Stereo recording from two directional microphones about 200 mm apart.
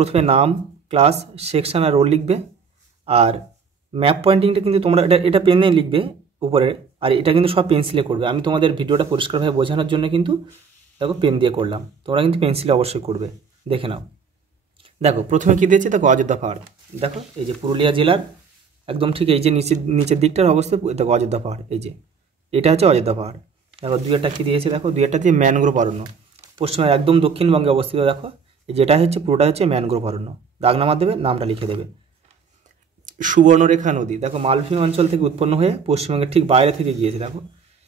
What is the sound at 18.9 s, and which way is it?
A man's voice, 25° right (ahead or behind).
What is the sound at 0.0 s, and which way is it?
Speech, 30° right (ahead or behind).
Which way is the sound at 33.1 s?
40° right (ahead or behind).